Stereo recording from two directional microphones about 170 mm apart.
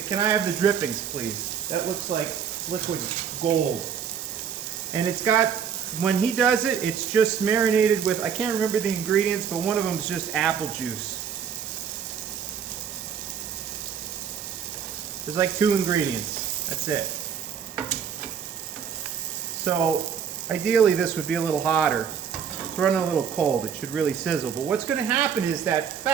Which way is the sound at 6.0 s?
Centre (ahead or behind).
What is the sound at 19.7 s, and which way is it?
Speech, 5° right (ahead or behind).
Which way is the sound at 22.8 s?
10° left (ahead or behind).